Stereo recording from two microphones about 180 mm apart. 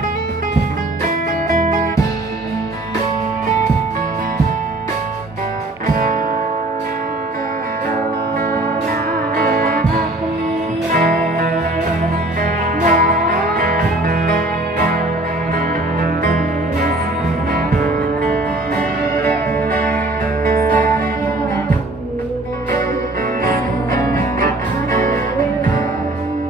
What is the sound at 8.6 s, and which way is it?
Music, 55° right (ahead or behind).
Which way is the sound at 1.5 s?
50° right (ahead or behind).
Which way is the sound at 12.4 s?
45° right (ahead or behind).